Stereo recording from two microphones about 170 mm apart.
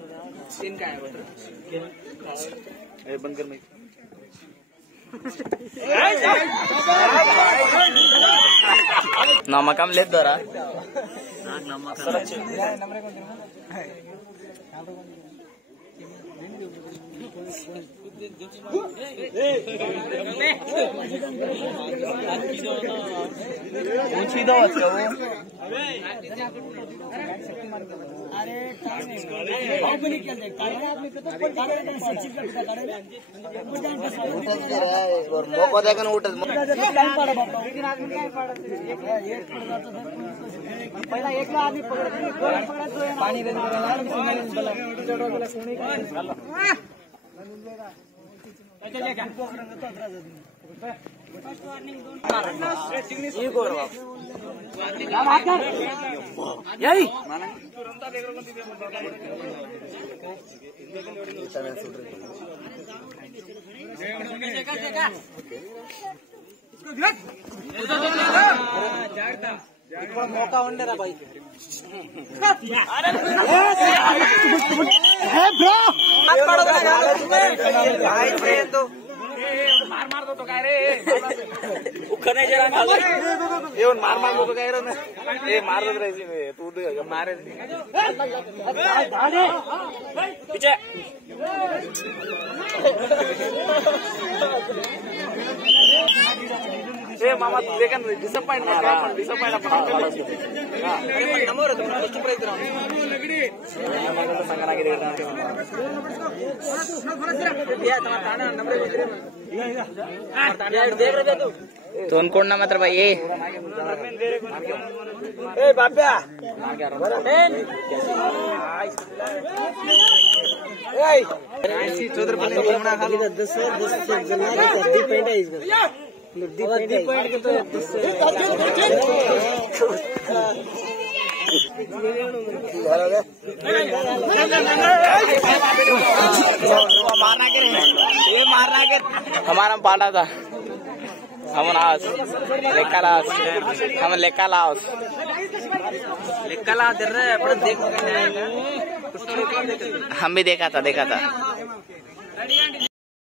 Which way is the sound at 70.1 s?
30° left (ahead or behind).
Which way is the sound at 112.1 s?
90° right.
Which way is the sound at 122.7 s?
Centre (ahead or behind).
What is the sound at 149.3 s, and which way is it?
A man's voice, 70° right (ahead or behind).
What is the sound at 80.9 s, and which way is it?
Speech, 10° right (ahead or behind).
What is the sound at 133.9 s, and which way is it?
A man's voice, centre (ahead or behind).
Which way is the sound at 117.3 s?
90° right.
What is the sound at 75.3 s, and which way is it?
Speech, 25° right (ahead or behind).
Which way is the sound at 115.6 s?
10° left (ahead or behind).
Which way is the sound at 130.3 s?
40° left (ahead or behind).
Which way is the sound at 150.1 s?
Centre (ahead or behind).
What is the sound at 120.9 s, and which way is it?
A man's voice, 20° left (ahead or behind).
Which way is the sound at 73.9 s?
10° left (ahead or behind).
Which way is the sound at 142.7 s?
30° right (ahead or behind).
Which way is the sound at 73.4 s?
25° left (ahead or behind).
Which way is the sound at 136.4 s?
35° right (ahead or behind).